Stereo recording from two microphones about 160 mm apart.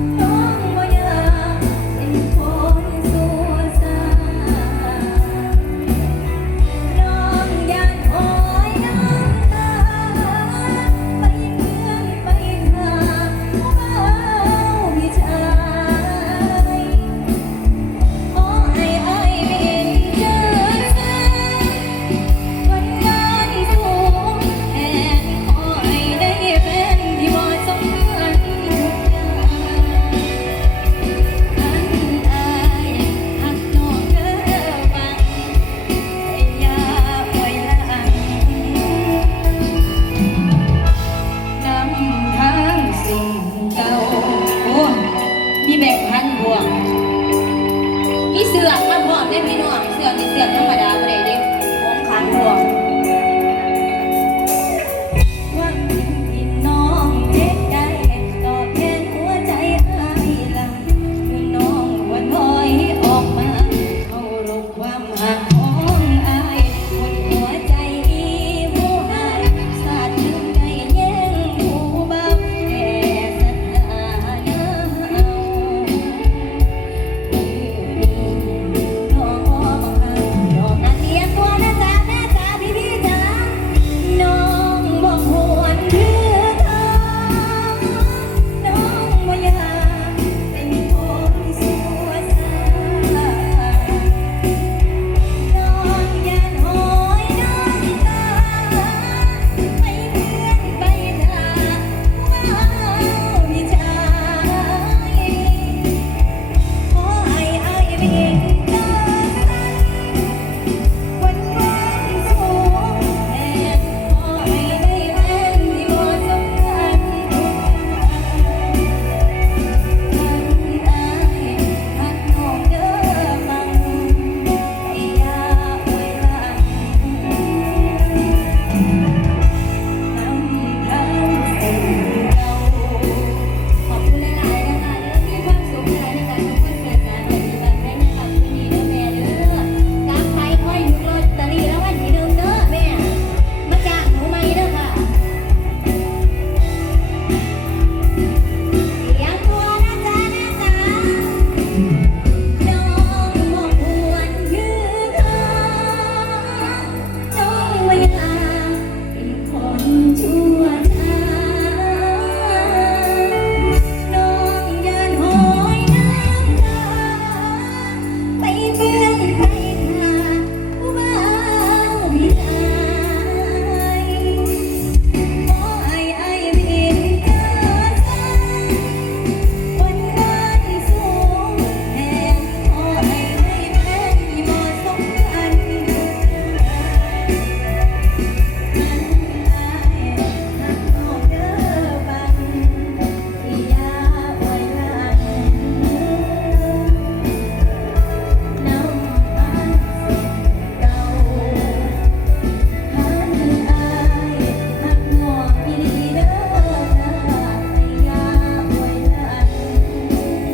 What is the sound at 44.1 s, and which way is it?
Music, 30° left (ahead or behind).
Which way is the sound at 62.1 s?
50° left (ahead or behind).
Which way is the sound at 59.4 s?
45° left (ahead or behind).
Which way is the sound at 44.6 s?
50° left (ahead or behind).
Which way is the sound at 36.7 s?
55° left (ahead or behind).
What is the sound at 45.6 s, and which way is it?
Wind chime, 50° left (ahead or behind).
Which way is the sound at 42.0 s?
45° left (ahead or behind).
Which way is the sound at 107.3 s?
50° left (ahead or behind).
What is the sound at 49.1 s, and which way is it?
Music, 50° left (ahead or behind).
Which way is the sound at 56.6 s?
50° left (ahead or behind).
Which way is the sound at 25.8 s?
50° left (ahead or behind).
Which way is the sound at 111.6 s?
45° left (ahead or behind).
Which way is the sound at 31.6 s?
45° left (ahead or behind).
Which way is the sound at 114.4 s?
50° left (ahead or behind).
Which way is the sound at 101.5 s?
55° left (ahead or behind).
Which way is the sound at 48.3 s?
50° left (ahead or behind).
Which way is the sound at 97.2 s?
50° left (ahead or behind).